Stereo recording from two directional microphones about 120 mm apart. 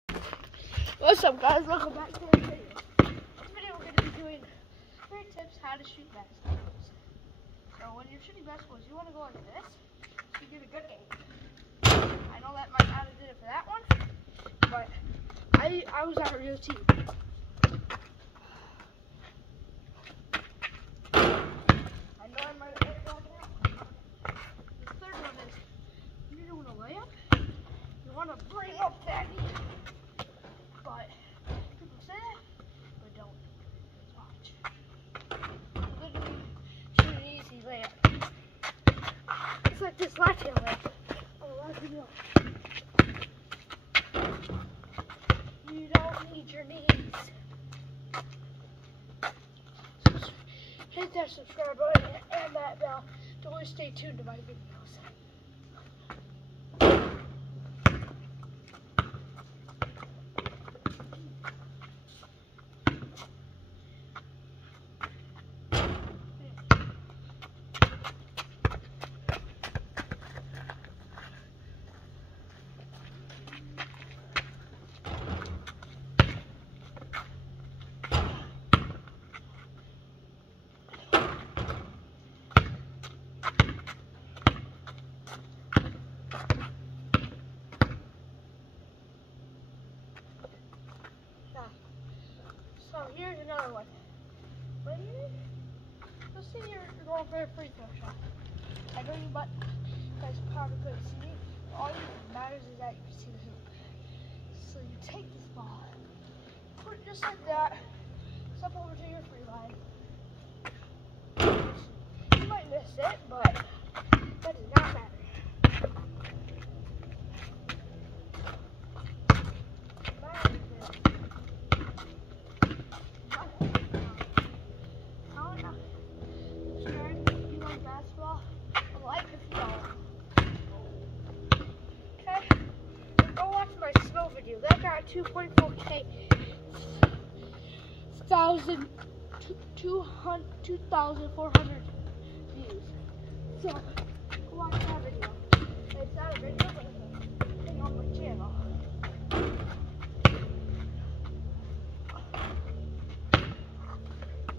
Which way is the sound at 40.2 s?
15° left (ahead or behind).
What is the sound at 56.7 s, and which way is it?
Door, 40° left (ahead or behind).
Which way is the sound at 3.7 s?
10° left (ahead or behind).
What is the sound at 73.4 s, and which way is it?
Walk, 10° right (ahead or behind).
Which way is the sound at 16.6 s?
5° left (ahead or behind).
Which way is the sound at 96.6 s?
10° left (ahead or behind).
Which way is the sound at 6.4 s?
15° left (ahead or behind).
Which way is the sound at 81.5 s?
35° left (ahead or behind).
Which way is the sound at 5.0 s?
10° left (ahead or behind).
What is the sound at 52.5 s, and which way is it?
Speech, 20° left (ahead or behind).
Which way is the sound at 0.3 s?
35° right (ahead or behind).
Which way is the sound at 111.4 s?
40° left (ahead or behind).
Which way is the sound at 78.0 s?
35° left (ahead or behind).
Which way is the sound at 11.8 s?
35° left (ahead or behind).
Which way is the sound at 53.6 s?
40° left (ahead or behind).